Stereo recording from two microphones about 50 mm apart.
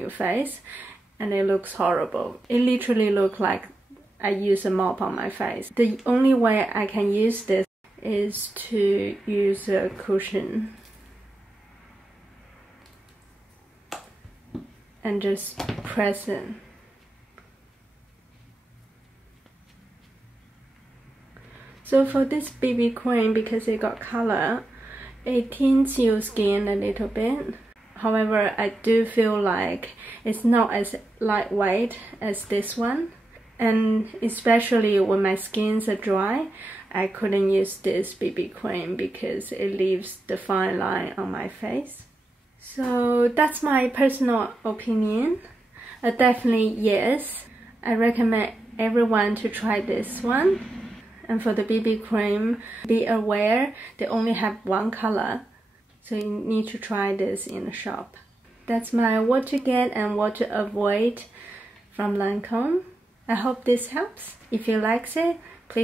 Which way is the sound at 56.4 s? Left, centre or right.
Right.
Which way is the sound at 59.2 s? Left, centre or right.
Right.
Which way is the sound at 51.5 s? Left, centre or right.
Right.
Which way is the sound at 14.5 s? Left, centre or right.
Centre.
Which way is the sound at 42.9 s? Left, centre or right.
Right.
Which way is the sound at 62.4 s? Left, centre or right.
Right.